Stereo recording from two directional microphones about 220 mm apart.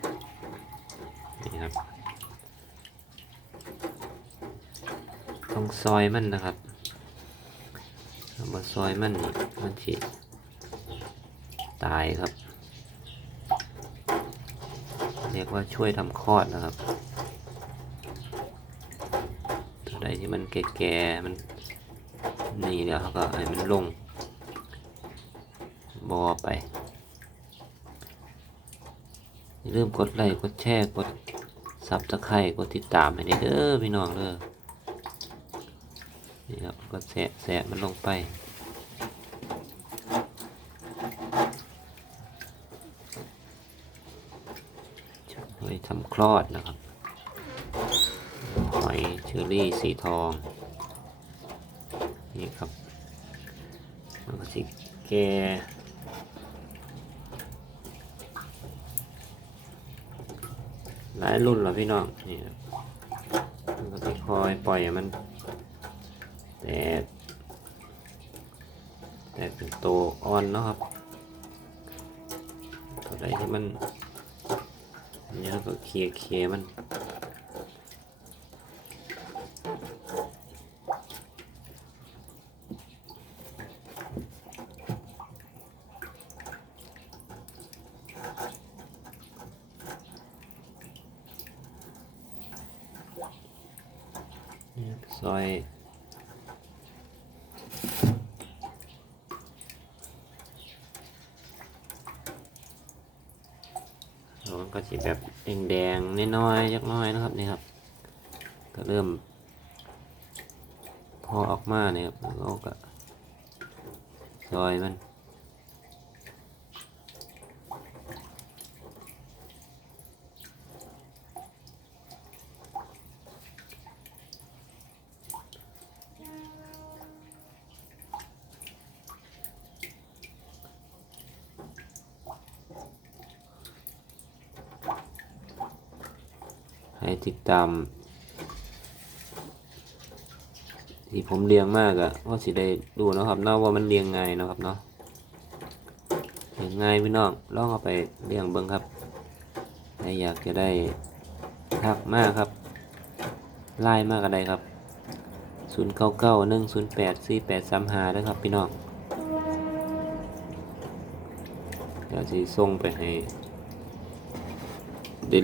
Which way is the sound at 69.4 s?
15° right (ahead or behind).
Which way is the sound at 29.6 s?
5° right (ahead or behind).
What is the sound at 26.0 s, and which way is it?
Speech, 5° right (ahead or behind).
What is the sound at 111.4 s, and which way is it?
Speech, 10° right (ahead or behind).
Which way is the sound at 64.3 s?
15° right (ahead or behind).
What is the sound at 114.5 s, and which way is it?
Speech, 10° right (ahead or behind).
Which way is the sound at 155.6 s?
15° right (ahead or behind).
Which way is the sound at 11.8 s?
10° right (ahead or behind).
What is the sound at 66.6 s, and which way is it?
Speech, 15° right (ahead or behind).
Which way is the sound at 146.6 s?
10° right (ahead or behind).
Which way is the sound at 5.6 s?
5° right (ahead or behind).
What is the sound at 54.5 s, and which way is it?
Speech, 10° right (ahead or behind).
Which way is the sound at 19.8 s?
5° right (ahead or behind).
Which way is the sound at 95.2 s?
20° right (ahead or behind).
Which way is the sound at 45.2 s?
10° right (ahead or behind).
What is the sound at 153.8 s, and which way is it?
Speech, 15° right (ahead or behind).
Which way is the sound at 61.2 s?
15° right (ahead or behind).